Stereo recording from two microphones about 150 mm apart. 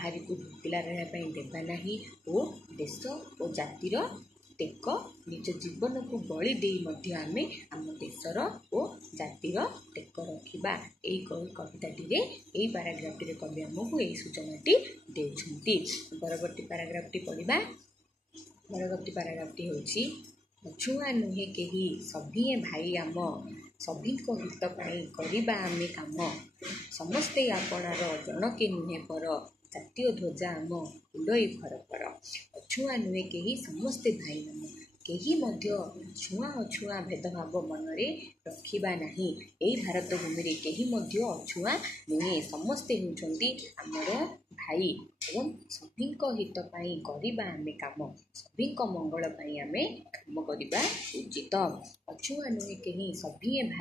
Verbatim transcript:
କାହାରିକୁ ଭୋକିଲା ରହିବା ପାଇଁ ଦେବା ନାହିଁ ଓ ଦେଶ ଓ ଜାତିର ଟେକ ନିଜ ଜୀବନକୁ ବଳି ଦେଇ ମଧ୍ୟ ଆମେ ଆମ ଦେଶର ଓ ଜାତିର ଟେକ ରଖିବା। ଏଇ କବିତାଟିରେ ଏଇ ପାରାଗ୍ରାଫଟିରେ କବି ଆମକୁ ଏଇ ସୂଚନାଟି ଦେଉଛନ୍ତି। ପରବର୍ତ୍ତୀ ପାରାଗ୍ରାଫଟି ପଢ଼ିବା। ପରବର୍ତ୍ତୀ ପାରାଗ୍ରାଫଟି ହେଉଛି ପଛୁଆ ନୁହେଁ କେହି ସଭିଏ ଭାଇ ଆମ ସଭିଙ୍କ ହିତ ପାଇଁ କରିବା ଆମେ କାମ ସମସ୍ତେ ଆପଣାର ଜଣକେ ନୁହେଁ ପର ଜାତୀୟ ଧ୍ୱଜା ଆମ ଉଡ଼ଇ ଭରପର। ଅଛୁଆଁ ନୁହେଁ କେହି ସମସ୍ତେ ଭାଇ ଆମ କେହି ମଧ୍ୟ ଛୁଆଁ ଅଛୁଆଁ ଭେଦଭାବ ମନରେ ରଖିବା ନାହିଁ। ଏହି ଭାରତ ଭୂମିରେ କେହି ମଧ୍ୟ ଅଛୁଆଁ ନୁହେଁ, ସମସ୍ତେ ହେଉଛନ୍ତି ଆମର ଭାଇ ଏବଂ ସଭିଙ୍କ ହିତ ପାଇଁ କରିବା ଆମେ କାମ ସଭିଙ୍କ ମଙ୍ଗଳ ପାଇଁ ଆମେ କାମ କରିବା ଉଚିତ। ଅଛୁଆଁ ନୁହେଁ କେହି ସଭିଏ ଭାଇ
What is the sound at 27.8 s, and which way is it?
Speech, 15° right (ahead or behind).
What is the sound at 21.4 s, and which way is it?
Speech, 15° left (ahead or behind).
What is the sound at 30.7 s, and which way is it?
Speech, centre (ahead or behind).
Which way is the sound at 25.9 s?
Centre (ahead or behind).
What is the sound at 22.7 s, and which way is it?
Speech, 5° left (ahead or behind).